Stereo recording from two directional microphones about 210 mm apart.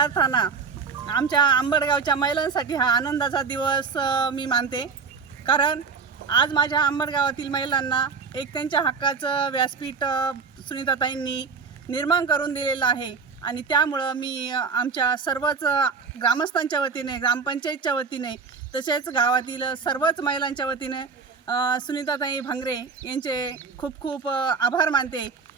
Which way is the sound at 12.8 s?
20° left (ahead or behind).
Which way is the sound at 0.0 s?
20° left (ahead or behind).